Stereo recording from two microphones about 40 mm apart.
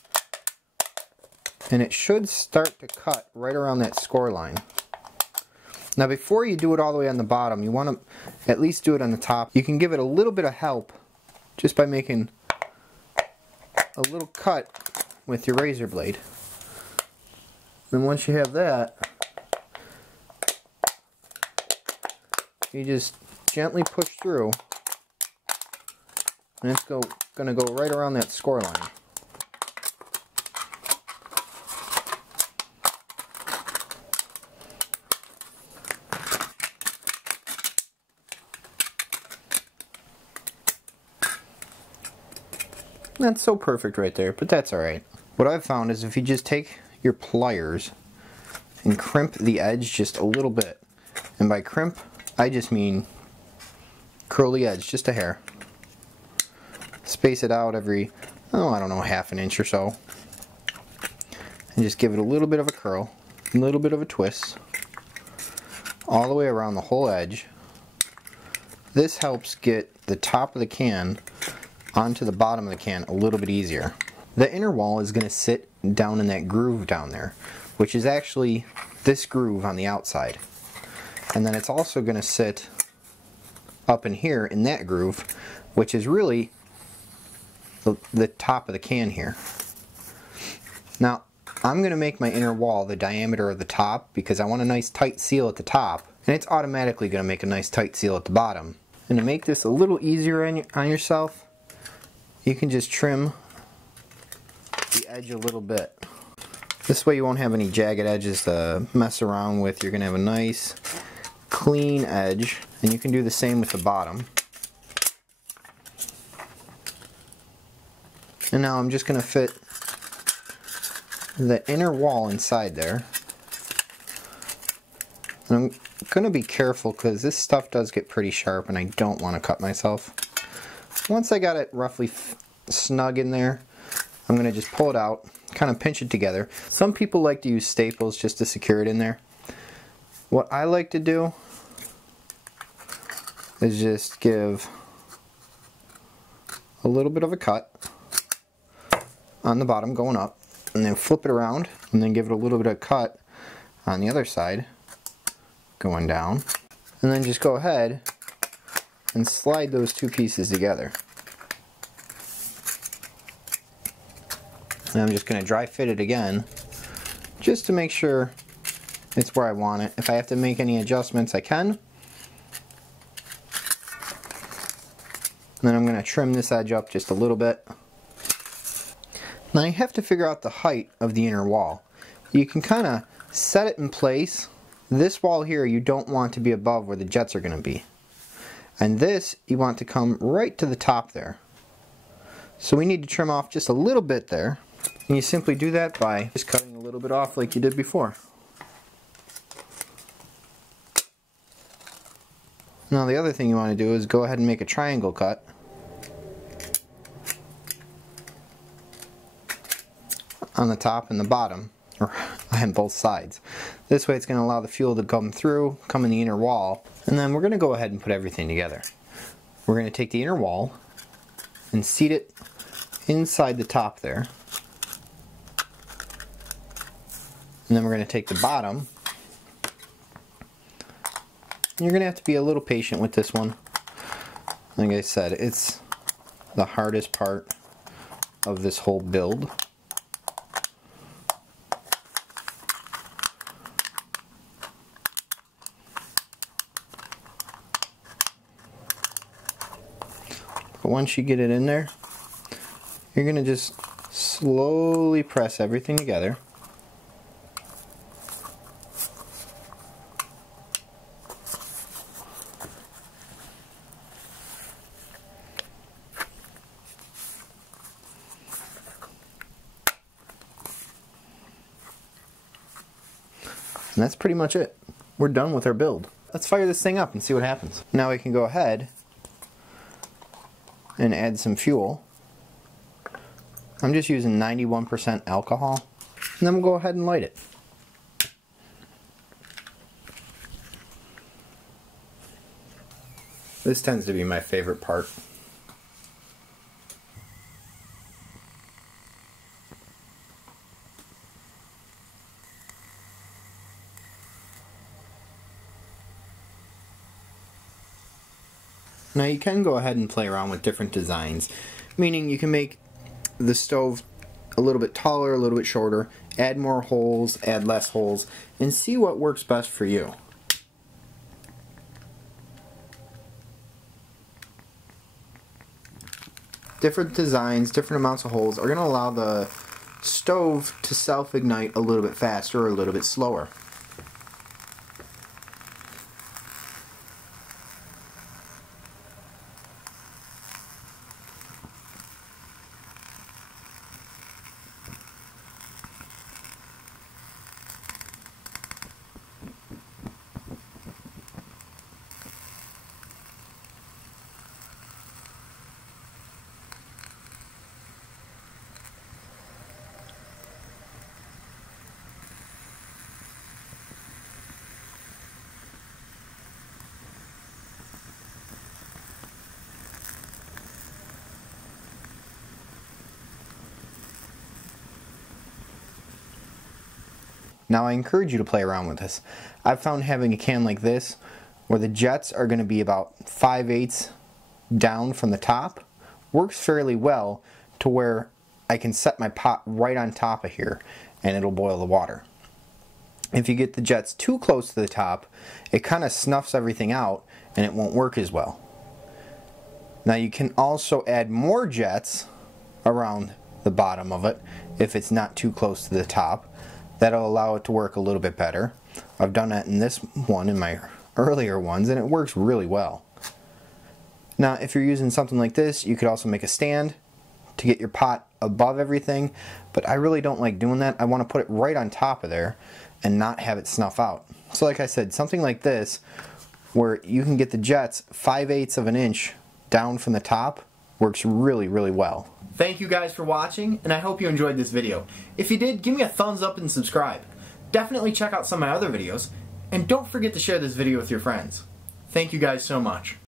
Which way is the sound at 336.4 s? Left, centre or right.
Centre.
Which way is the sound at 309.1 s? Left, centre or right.
Left.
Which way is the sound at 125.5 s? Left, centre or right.
Centre.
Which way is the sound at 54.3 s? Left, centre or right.
Right.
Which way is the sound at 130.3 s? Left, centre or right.
Centre.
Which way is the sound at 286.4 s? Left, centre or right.
Right.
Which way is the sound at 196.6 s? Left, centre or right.
Right.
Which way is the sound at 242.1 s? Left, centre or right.
Right.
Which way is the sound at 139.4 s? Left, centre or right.
Centre.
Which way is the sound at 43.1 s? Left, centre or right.
Right.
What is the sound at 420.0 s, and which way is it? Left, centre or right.
Speech, centre.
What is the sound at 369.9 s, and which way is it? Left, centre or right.
Vehicle, left.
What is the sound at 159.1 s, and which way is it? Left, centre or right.
Speech, right.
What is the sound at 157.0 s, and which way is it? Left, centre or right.
Speech, right.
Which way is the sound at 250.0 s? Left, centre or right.
Centre.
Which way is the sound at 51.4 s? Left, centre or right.
Centre.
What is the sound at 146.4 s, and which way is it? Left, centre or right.
Speech, centre.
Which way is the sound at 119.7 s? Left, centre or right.
Centre.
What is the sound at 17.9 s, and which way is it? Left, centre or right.
Speech, right.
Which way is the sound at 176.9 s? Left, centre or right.
Centre.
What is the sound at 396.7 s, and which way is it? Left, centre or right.
Speech, centre.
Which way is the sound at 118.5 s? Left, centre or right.
Right.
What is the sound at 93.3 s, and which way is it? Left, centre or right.
Speech, centre.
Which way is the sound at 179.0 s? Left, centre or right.
Right.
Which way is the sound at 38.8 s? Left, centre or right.
Centre.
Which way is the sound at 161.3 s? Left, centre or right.
Centre.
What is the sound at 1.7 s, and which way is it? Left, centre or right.
Speech, right.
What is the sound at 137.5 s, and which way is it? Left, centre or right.
Speech, right.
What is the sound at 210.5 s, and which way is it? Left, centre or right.
Speech, right.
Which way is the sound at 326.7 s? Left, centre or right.
Left.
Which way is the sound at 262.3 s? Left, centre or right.
Right.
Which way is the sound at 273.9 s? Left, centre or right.
Centre.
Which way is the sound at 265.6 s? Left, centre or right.
Right.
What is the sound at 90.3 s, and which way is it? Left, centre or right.
Speech, centre.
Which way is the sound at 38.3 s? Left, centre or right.
Right.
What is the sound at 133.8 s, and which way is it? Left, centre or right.
Speech, centre.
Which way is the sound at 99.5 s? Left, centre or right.
Right.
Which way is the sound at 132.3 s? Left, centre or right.
Centre.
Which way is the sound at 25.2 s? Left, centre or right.
Right.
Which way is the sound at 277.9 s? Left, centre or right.
Centre.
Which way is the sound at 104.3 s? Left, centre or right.
Centre.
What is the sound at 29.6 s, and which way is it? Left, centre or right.
Scissors, right.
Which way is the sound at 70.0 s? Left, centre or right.
Centre.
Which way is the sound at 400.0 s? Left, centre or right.
Centre.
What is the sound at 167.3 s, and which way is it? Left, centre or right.
Speech, centre.